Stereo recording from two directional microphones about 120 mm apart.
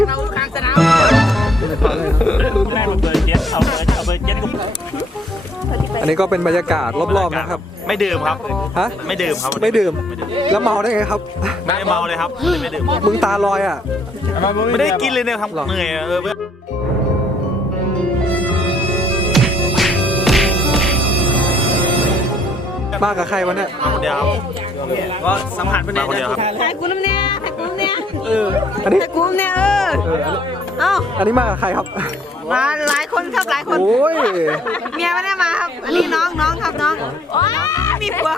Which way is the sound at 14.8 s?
Centre (ahead or behind).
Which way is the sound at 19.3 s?
Centre (ahead or behind).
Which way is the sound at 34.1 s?
10° left (ahead or behind).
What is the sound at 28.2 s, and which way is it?
Speech, 10° right (ahead or behind).